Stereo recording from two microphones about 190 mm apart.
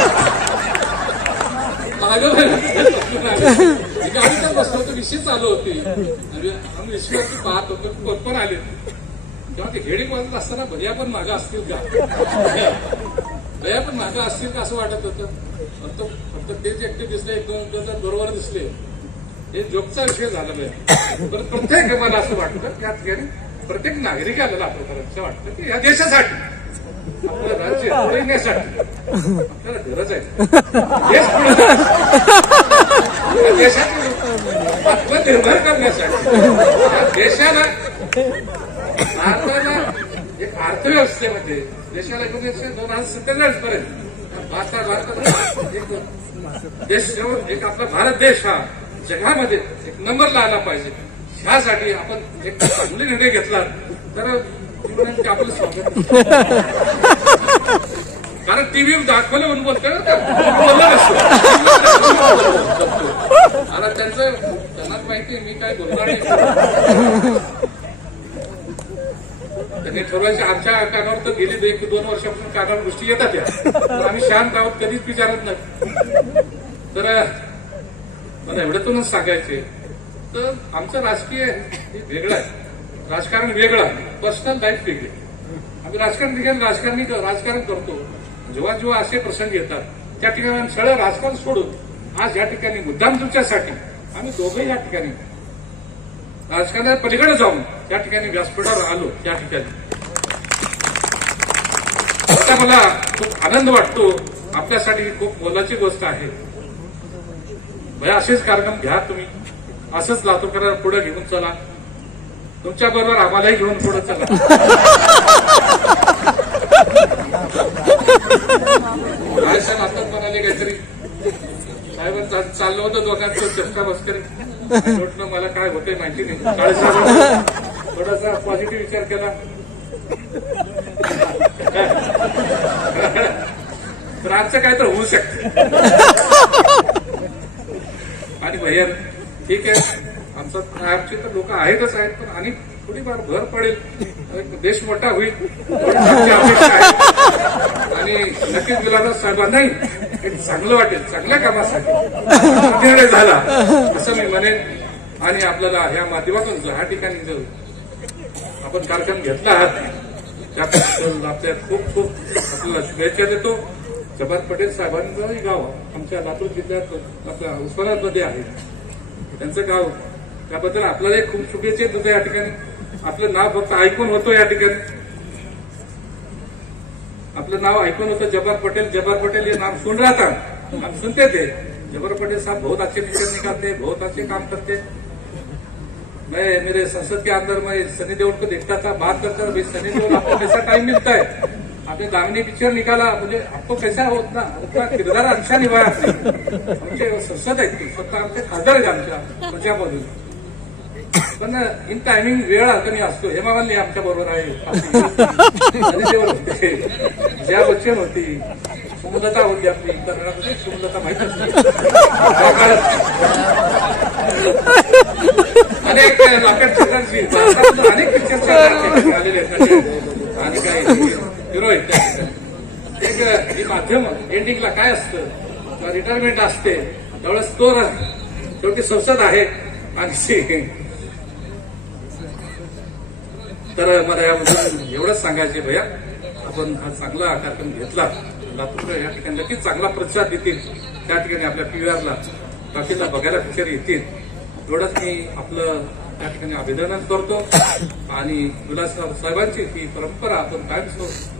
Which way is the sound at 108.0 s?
40° left (ahead or behind).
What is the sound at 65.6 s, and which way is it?
A man's voice, 35° left (ahead or behind).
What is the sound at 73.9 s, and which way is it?
A man's voice, 40° left (ahead or behind).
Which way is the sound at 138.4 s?
40° left (ahead or behind).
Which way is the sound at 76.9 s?
40° left (ahead or behind).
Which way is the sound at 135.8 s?
Centre (ahead or behind).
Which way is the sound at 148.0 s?
40° left (ahead or behind).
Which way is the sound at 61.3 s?
5° left (ahead or behind).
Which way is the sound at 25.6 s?
40° left (ahead or behind).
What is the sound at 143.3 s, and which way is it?
A man's voice, 40° left (ahead or behind).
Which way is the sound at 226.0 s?
40° left (ahead or behind).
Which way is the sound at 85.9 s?
40° left (ahead or behind).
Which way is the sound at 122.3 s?
30° left (ahead or behind).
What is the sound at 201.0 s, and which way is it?
Throat clearing, 65° left (ahead or behind).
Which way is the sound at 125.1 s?
40° left (ahead or behind).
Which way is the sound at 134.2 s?
40° left (ahead or behind).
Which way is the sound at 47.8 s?
40° left (ahead or behind).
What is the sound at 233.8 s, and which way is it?
A man's voice, 40° left (ahead or behind).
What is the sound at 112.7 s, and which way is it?
A man's voice, 40° left (ahead or behind).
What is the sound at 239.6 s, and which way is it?
A man's voice, 40° left (ahead or behind).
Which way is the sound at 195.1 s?
35° left (ahead or behind).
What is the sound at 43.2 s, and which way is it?
Speech, 40° left (ahead or behind).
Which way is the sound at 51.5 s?
40° left (ahead or behind).